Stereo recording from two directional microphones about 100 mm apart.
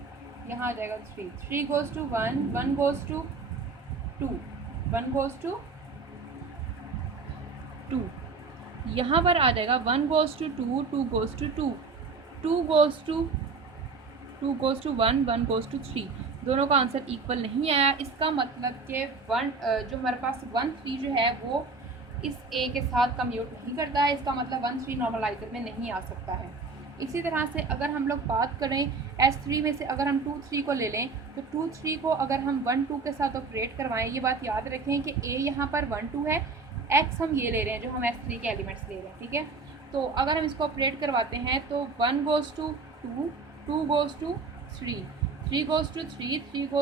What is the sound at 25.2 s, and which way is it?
A woman's voice, 5° right (ahead or behind).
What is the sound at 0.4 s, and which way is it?
A woman's voice, 25° right (ahead or behind).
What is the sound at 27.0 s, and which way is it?
A woman's voice, 25° right (ahead or behind).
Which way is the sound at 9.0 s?
65° right (ahead or behind).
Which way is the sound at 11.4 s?
70° right (ahead or behind).